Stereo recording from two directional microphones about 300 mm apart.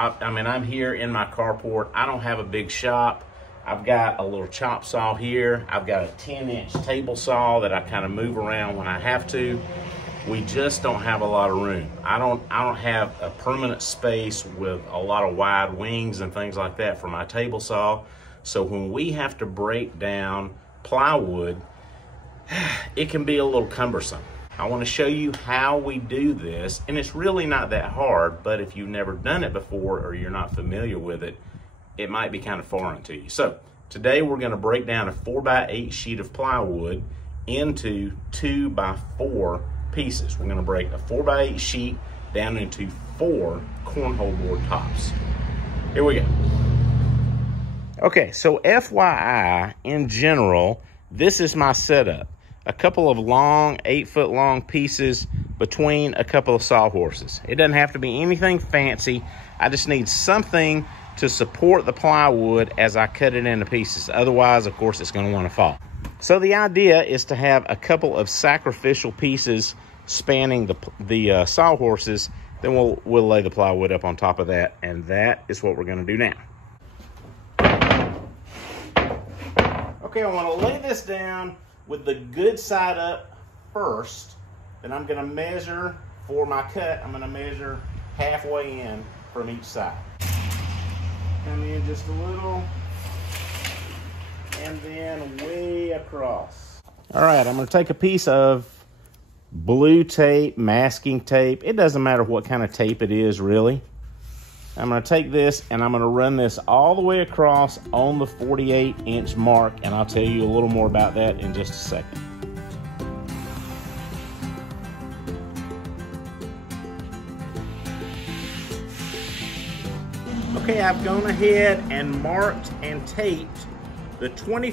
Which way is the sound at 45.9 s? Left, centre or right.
Centre.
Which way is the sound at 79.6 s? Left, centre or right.
Centre.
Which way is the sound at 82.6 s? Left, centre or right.
Centre.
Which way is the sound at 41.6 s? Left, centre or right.
Centre.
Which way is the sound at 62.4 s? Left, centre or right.
Centre.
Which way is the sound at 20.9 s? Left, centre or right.
Centre.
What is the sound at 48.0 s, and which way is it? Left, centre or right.
Speech, centre.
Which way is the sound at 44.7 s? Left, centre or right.
Centre.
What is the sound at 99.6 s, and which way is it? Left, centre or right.
Speech, centre.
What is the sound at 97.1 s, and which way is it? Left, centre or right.
Speech, centre.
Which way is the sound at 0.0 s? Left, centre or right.
Centre.